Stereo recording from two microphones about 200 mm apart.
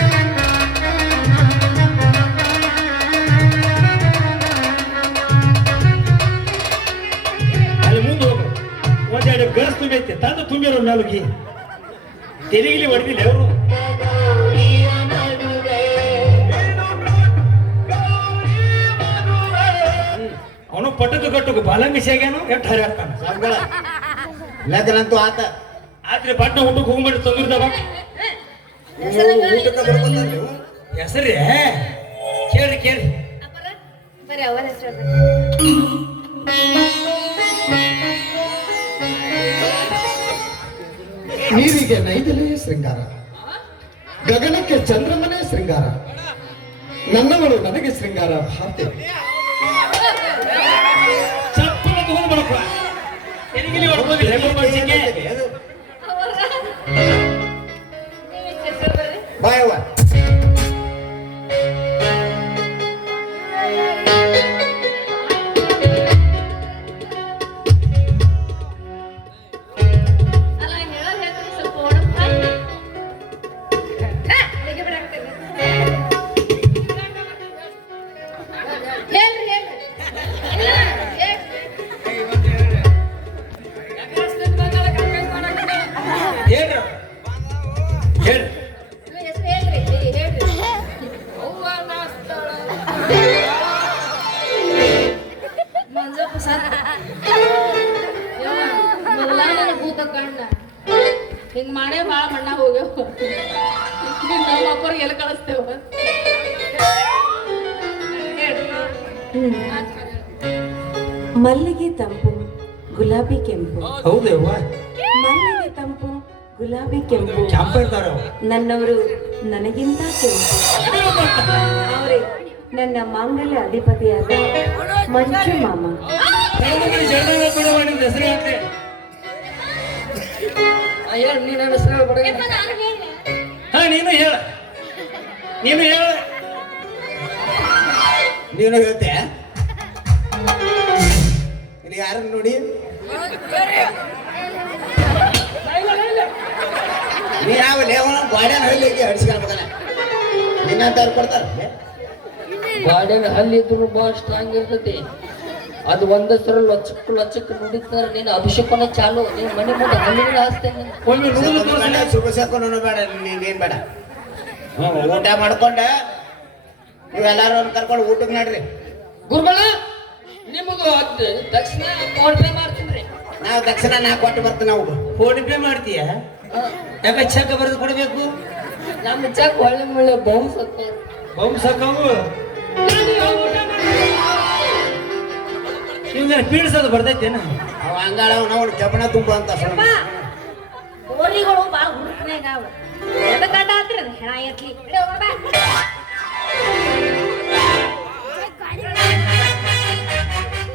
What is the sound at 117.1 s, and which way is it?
Speech, 35° left (ahead or behind).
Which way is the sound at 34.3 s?
50° left (ahead or behind).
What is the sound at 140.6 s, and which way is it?
Music, 50° left (ahead or behind).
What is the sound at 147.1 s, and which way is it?
A man's voice, 50° left (ahead or behind).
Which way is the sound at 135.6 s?
45° left (ahead or behind).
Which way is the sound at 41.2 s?
40° left (ahead or behind).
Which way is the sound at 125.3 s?
20° left (ahead or behind).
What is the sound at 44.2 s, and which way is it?
A woman's voice, 45° left (ahead or behind).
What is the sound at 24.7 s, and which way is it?
A man's voice, 40° left (ahead or behind).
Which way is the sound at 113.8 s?
35° left (ahead or behind).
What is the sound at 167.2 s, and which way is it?
A man's voice, 45° left (ahead or behind).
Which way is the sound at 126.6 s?
50° left (ahead or behind).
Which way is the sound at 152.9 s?
50° left (ahead or behind).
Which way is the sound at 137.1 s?
50° left (ahead or behind).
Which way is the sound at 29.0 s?
50° left (ahead or behind).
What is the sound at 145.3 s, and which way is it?
Chatter, 50° left (ahead or behind).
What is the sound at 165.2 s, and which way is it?
A man's voice, 40° left (ahead or behind).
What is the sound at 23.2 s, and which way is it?
A man's voice, 40° left (ahead or behind).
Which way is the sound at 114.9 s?
45° right (ahead or behind).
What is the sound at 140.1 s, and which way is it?
Music, 20° right (ahead or behind).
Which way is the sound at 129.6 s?
50° left (ahead or behind).